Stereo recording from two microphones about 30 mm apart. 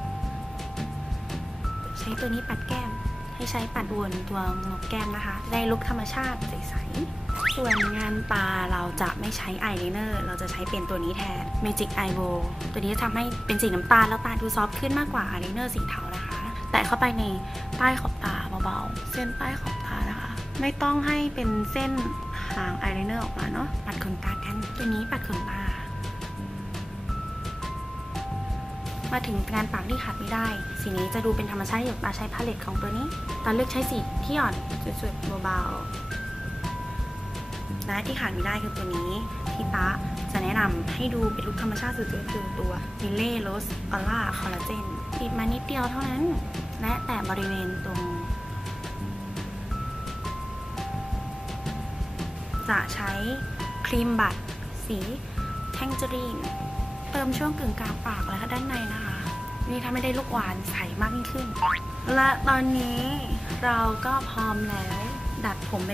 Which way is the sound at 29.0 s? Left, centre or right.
Centre.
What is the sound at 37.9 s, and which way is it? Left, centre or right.
A woman's voice, centre.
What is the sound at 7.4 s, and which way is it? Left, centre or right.
Music, centre.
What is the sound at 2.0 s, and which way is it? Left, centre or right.
A woman's voice, centre.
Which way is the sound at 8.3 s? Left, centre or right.
Centre.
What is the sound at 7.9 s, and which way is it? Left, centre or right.
Music, centre.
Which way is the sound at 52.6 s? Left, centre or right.
Centre.